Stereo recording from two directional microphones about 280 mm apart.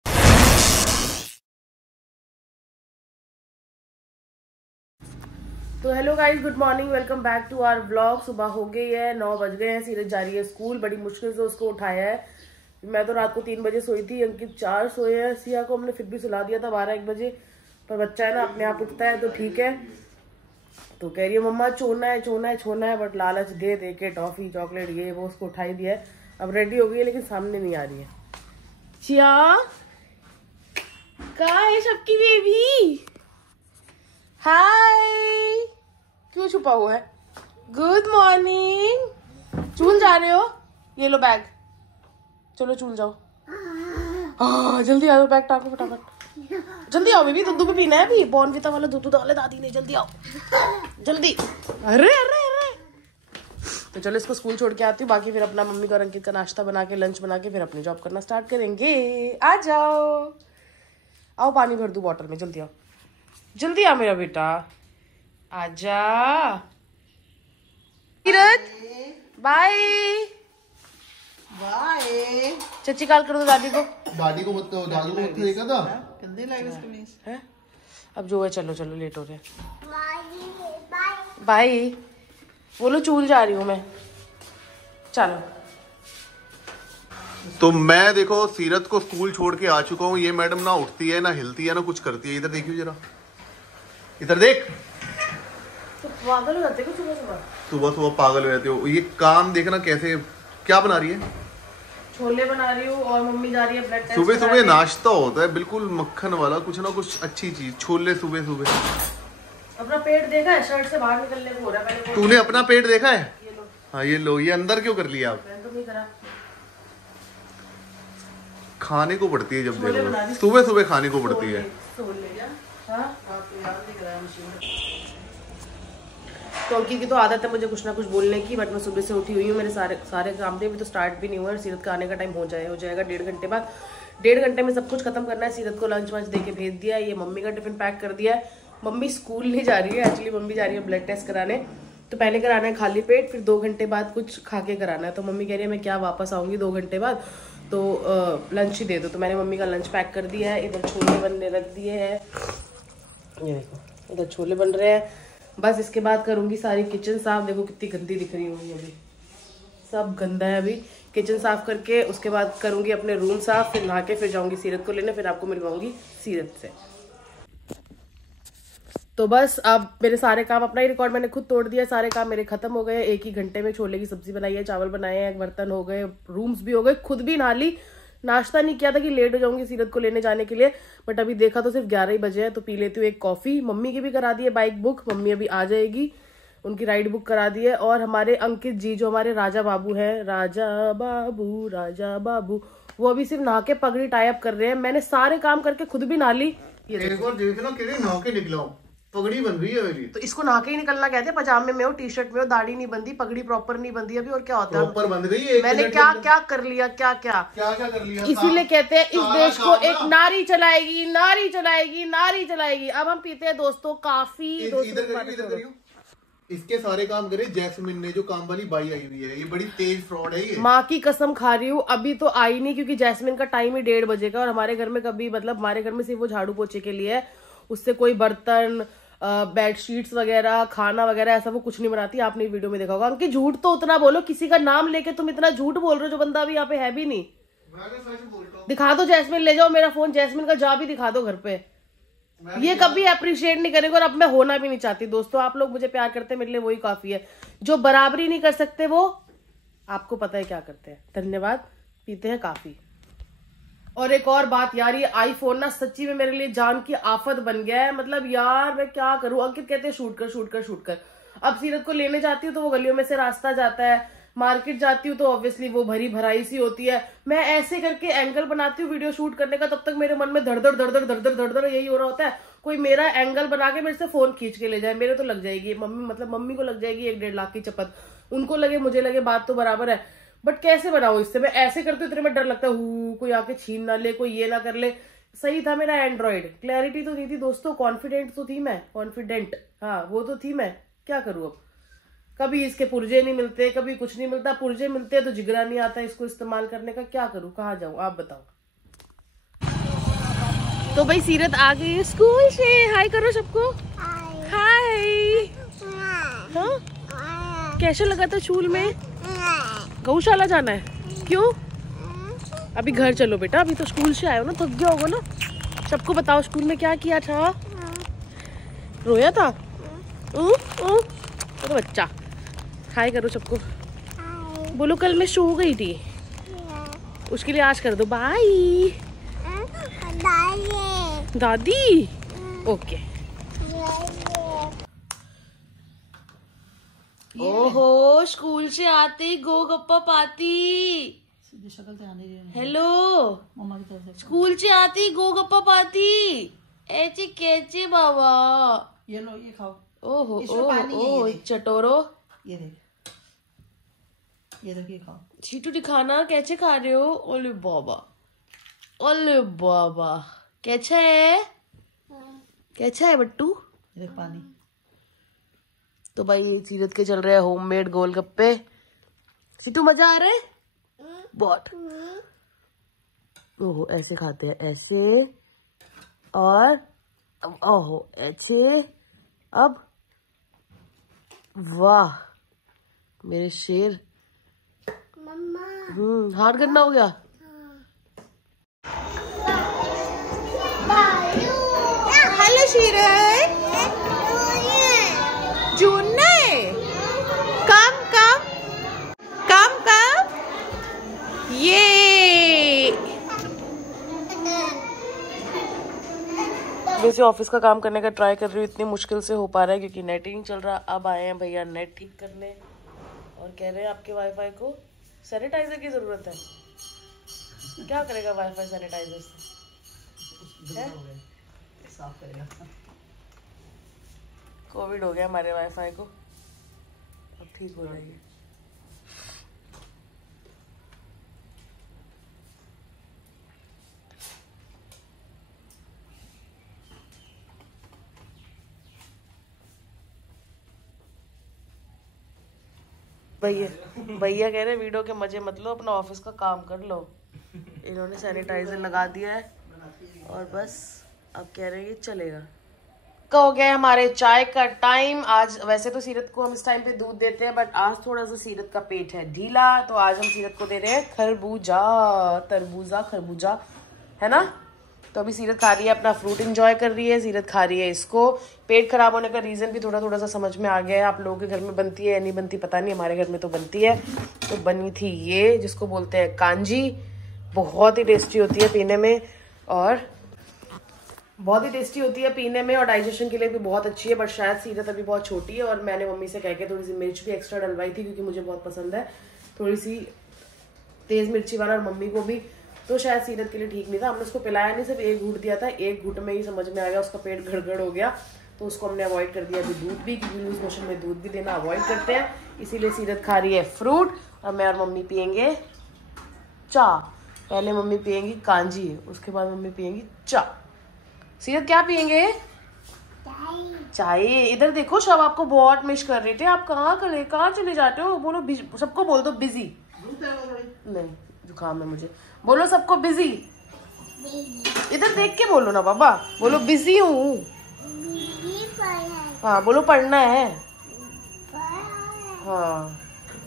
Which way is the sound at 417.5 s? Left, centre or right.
Centre.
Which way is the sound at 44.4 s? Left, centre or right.
Centre.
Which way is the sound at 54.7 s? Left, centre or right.
Right.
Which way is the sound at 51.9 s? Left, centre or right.
Right.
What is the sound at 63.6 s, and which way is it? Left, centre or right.
A woman's voice, centre.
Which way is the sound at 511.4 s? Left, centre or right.
Centre.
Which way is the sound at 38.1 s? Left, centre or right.
Centre.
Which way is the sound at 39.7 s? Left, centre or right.
Centre.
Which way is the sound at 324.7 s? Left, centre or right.
Centre.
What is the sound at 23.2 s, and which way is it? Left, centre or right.
Speech, centre.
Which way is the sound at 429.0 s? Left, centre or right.
Centre.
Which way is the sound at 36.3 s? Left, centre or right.
Centre.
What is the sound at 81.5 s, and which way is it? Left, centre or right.
A man's voice, centre.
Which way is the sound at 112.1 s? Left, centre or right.
Centre.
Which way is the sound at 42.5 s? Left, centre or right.
Centre.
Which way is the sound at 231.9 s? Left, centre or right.
Centre.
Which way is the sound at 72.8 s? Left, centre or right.
Centre.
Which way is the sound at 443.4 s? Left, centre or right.
Centre.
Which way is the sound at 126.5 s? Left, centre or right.
Centre.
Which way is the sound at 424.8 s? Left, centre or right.
Centre.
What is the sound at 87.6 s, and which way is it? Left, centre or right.
A man's voice, centre.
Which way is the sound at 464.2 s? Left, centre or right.
Centre.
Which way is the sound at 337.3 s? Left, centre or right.
Centre.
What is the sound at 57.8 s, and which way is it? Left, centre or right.
A woman's voice, centre.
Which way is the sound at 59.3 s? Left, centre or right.
Centre.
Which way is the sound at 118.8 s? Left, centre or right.
Centre.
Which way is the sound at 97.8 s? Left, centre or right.
Centre.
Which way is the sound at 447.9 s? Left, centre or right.
Centre.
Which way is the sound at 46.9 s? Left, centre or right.
Centre.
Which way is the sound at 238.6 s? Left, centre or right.
Centre.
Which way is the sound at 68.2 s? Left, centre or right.
Centre.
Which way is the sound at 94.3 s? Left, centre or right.
Centre.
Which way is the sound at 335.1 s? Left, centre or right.
Centre.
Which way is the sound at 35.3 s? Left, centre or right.
Centre.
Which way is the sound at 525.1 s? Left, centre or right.
Centre.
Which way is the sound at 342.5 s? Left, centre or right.
Left.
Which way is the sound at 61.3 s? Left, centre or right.
Centre.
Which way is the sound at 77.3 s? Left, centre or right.
Centre.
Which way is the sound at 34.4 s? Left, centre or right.
Centre.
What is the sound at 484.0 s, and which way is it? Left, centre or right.
Speech, centre.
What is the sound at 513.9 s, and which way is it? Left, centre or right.
A woman's voice, centre.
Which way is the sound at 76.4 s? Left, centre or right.
Right.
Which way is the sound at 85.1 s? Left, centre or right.
Centre.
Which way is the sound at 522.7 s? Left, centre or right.
Centre.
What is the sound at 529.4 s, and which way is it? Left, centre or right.
A woman's voice, centre.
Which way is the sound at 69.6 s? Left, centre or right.
Centre.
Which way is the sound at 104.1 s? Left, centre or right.
Centre.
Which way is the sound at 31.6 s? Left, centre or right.
Right.